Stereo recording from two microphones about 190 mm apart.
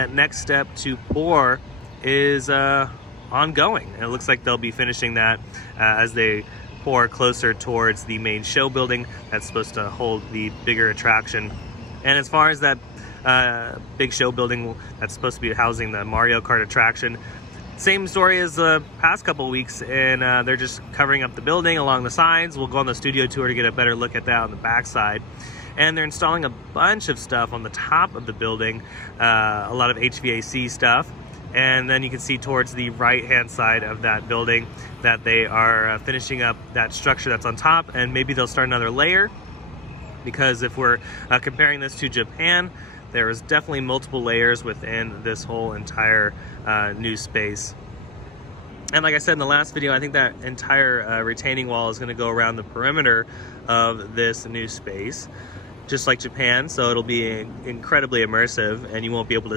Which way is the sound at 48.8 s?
20° left (ahead or behind).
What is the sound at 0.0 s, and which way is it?
Speech, 20° left (ahead or behind).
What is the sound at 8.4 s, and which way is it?
Speech, 20° left (ahead or behind).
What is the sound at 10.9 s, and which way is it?
Speech, 15° left (ahead or behind).